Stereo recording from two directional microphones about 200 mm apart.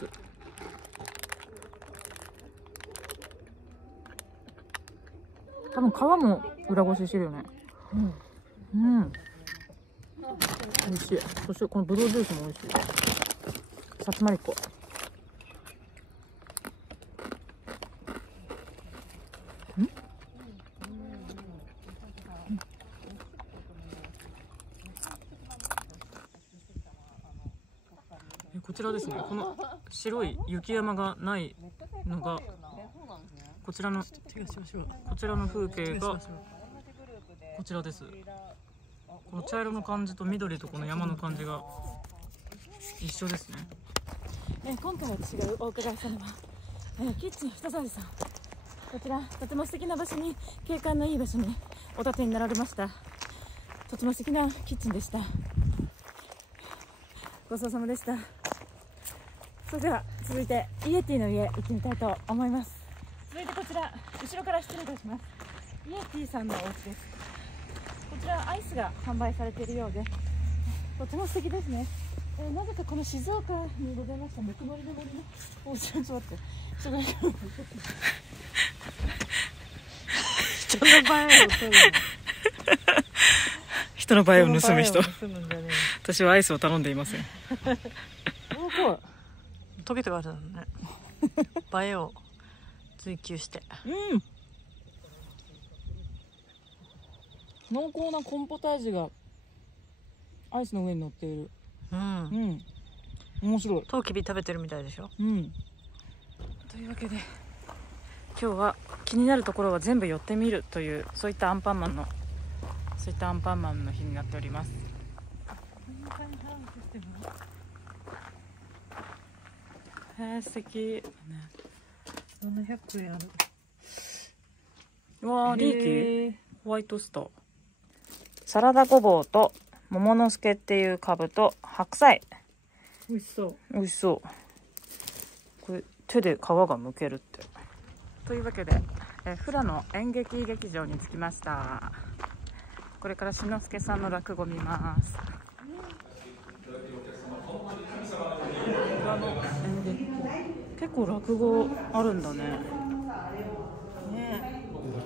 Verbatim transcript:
多分皮も裏ごししてるよね。うん、うん、美味しい。そしてこのぶどうジュースも美味しい。さつまりっこ。ん？こちらですね、この白い雪山がないのがこちらのこちらの風景がこちらです。この茶色の感じと緑とこの山の感じが一緒ですね。え今回私がお伺いしたのは、えキッチンふたさじさん、こちらとても素敵な場所に、景観のいい場所にお建てになられました。とても素敵なキッチンでした。ごちそうさまでした。それでは続いてイエティの家行ってみたいと思います。続いてこちら後ろから失礼いたします。イエティさんのお家です。こちらアイスが販売されているようで、とても素敵ですね。えー、なぜかこの静岡にございましたぬくもりの森のお家に座って人がいる人の映えを撮る人の映えを盗む人。私はアイスを頼んでいません。溶けてからだね。映えを追求して、うん、濃厚なコンポタージュがアイスの上に乗っている。うん、うん、面白い。トウキビ食べてるみたいでしょ。うん。というわけで今日は気になるところは全部寄ってみるという、そういったアンパンマンのそういったアンパンマンの日になっております。へえ、素敵。ななひゃくえんある。うわー、リーキホワイトスター。サラダごぼうと桃の助っていうカブと白菜。美味しそう。美味しそう。これ手で皮が剥けるって。というわけで、え富良野演劇劇場に着きました。これから志の輔さんの落語見ます。結構落語あるんだね。ね。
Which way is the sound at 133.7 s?
15° left (ahead or behind).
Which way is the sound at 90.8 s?
30° left (ahead or behind).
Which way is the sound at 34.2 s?
45° left (ahead or behind).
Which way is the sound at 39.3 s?
Centre (ahead or behind).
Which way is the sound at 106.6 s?
5° left (ahead or behind).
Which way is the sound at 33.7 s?
5° left (ahead or behind).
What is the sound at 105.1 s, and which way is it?
Speech, 30° left (ahead or behind).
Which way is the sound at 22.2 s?
50° right (ahead or behind).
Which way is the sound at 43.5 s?
Centre (ahead or behind).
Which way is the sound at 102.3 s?
35° left (ahead or behind).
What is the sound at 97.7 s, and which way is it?
Speech, 30° left (ahead or behind).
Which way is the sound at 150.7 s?
5° left (ahead or behind).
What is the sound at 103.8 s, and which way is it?
Speech, 10° left (ahead or behind).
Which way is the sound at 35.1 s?
5° left (ahead or behind).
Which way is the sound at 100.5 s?
35° left (ahead or behind).